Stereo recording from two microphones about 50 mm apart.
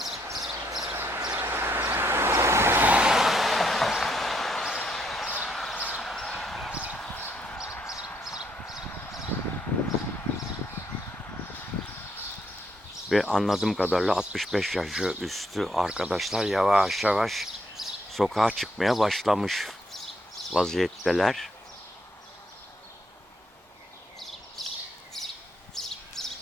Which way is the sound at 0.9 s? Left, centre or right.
Right.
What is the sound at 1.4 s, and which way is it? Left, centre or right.
Vehicle, right.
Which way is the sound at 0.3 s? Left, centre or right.
Centre.